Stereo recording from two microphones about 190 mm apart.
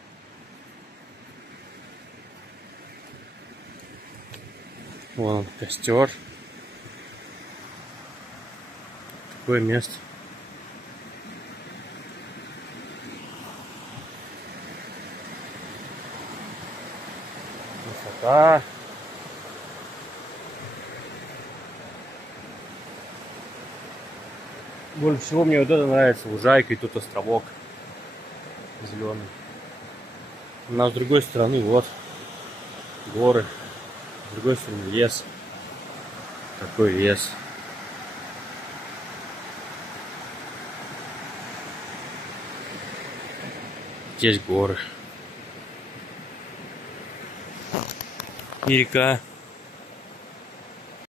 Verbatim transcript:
Вон костер. Такое место. Красота. Больше всего мне вот это нравится, лужайка и тут островок зеленый. Но с другой стороны вот горы, с другой стороны лес. Такой лес. Здесь горы. И река.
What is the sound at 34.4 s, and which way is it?
Speech, 20° right (ahead or behind).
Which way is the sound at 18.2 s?
15° right (ahead or behind).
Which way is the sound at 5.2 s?
25° right (ahead or behind).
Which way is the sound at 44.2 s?
5° right (ahead or behind).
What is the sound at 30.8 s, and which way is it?
Speech, 35° right (ahead or behind).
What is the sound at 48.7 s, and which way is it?
Speech, 10° left (ahead or behind).